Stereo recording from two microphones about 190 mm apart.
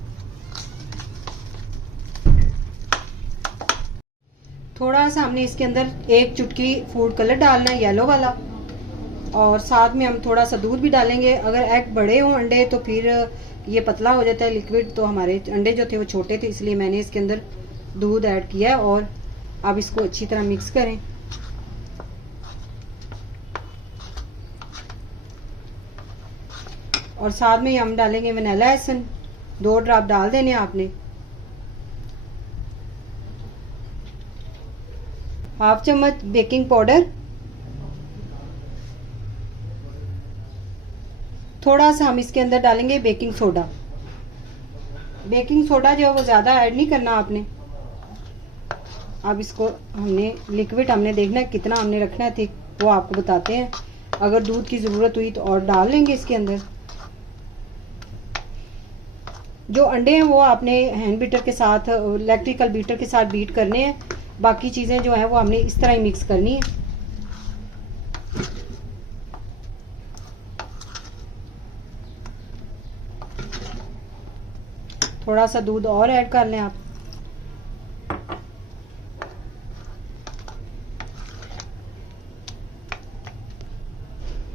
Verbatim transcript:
थोड़ा सा हमने इसके अंदर एक चुटकी फूड कलर डालना है, येलो वाला, और साथ में हम थोड़ा सा दूध भी डालेंगे। अगर एग बड़े हों अंडे तो फिर ये पतला हो जाता है लिक्विड, तो हमारे अंडे जो थे वो छोटे थे, इसलिए मैंने इसके अंदर दूध ऐड किया। और अब इसको अच्छी तरह मिक्स करें। और साथ में हम डालेंगे वनीला एसेंस, दो ड्रॉप डाल देने आपने। हाफ चम्मच बेकिंग पाउडर, थोड़ा सा हम इसके अंदर डालेंगे बेकिंग सोडा। बेकिंग सोडा जो है वो ज्यादा ऐड नहीं करना आपने। अब इसको हमने लिक्विड हमने देखना है कितना हमने रखना है, थिक वो आपको बताते हैं। अगर दूध की जरूरत हुई तो और डाल लेंगे इसके अंदर। जो अंडे हैं वो आपने हैंड बीटर के साथ, इलेक्ट्रिकल बीटर के साथ बीट करने हैं। बाकी चीजें जो है वो हमने इस तरह ही मिक्स करनी है। थोड़ा सा दूध और ऐड कर लें आप।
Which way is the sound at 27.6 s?
50° right (ahead or behind).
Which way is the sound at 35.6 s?
45° right (ahead or behind).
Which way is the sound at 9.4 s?
50° right (ahead or behind).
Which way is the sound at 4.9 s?
45° right (ahead or behind).